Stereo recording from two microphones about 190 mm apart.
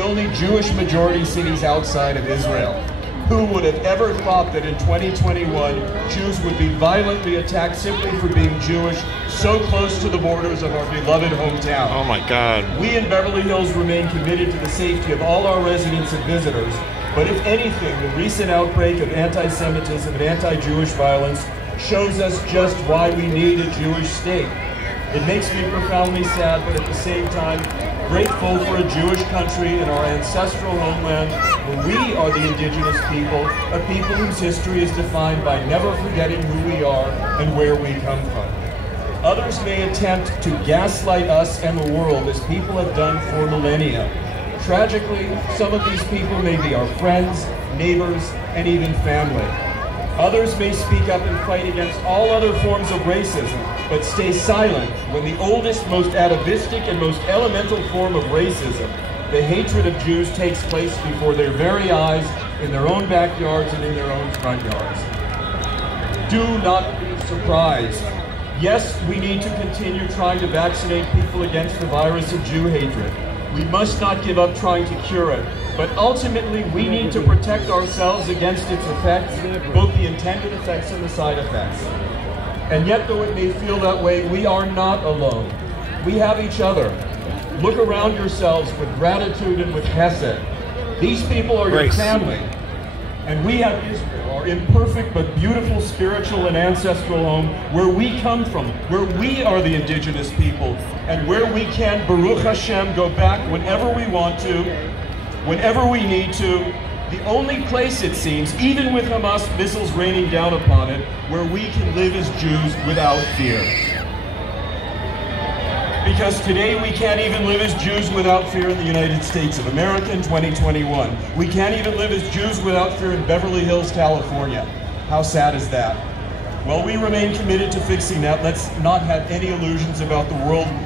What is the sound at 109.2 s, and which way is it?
A man's voice, centre (ahead or behind).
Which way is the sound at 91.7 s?
5° left (ahead or behind).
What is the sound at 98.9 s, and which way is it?
Speech, centre (ahead or behind).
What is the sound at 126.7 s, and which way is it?
A man's voice, 5° right (ahead or behind).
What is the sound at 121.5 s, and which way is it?
A man's voice, centre (ahead or behind).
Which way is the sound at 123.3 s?
Centre (ahead or behind).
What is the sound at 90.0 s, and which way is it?
Speech, 5° left (ahead or behind).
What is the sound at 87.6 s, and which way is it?
Speech, 5° right (ahead or behind).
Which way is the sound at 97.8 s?
5° right (ahead or behind).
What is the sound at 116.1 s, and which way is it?
A man's voice, centre (ahead or behind).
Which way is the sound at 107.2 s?
Centre (ahead or behind).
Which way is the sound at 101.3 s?
Centre (ahead or behind).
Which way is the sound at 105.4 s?
Centre (ahead or behind).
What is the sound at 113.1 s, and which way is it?
Speech, 25° left (ahead or behind).